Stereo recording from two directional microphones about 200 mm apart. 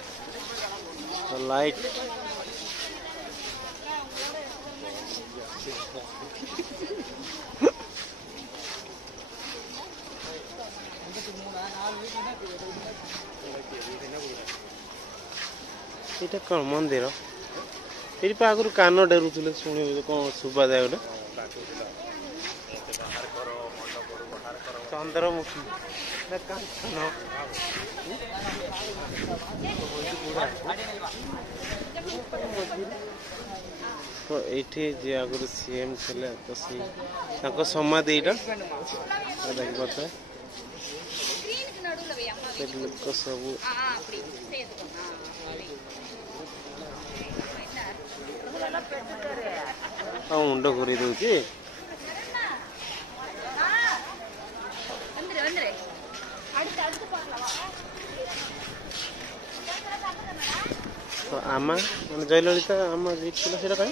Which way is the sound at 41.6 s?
50° left (ahead or behind).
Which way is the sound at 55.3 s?
45° right (ahead or behind).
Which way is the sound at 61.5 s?
5° left (ahead or behind).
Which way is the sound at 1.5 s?
Centre (ahead or behind).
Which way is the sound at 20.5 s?
5° right (ahead or behind).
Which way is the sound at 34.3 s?
Centre (ahead or behind).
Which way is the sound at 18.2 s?
Centre (ahead or behind).